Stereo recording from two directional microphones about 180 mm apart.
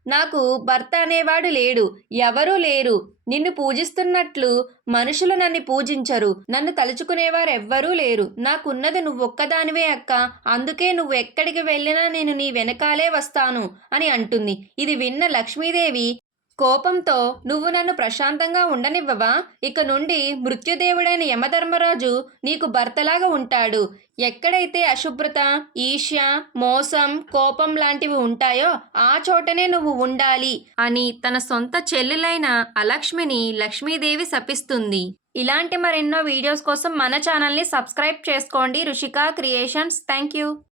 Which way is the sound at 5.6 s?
20° right (ahead or behind).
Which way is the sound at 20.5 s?
20° right (ahead or behind).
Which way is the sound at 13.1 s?
20° right (ahead or behind).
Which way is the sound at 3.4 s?
20° right (ahead or behind).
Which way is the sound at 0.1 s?
20° right (ahead or behind).